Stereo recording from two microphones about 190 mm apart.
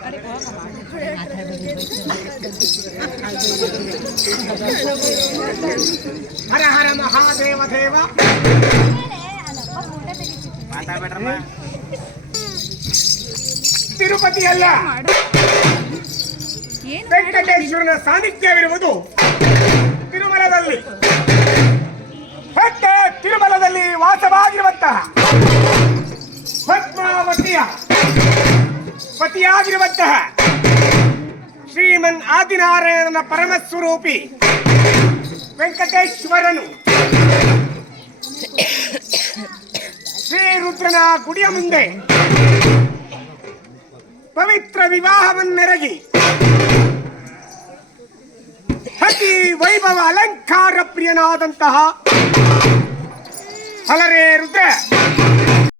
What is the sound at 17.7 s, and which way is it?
A man's voice, 70° left (ahead or behind).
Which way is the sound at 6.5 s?
65° left (ahead or behind).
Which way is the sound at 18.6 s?
85° left.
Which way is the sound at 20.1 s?
75° left (ahead or behind).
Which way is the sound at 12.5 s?
55° left (ahead or behind).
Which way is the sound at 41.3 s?
35° left (ahead or behind).